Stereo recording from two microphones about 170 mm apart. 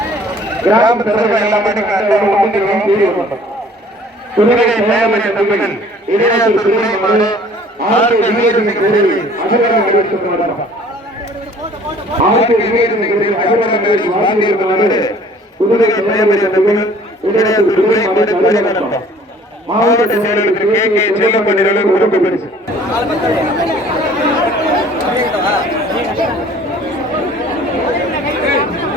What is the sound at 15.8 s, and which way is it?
A man's voice, 20° left (ahead or behind).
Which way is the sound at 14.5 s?
25° left (ahead or behind).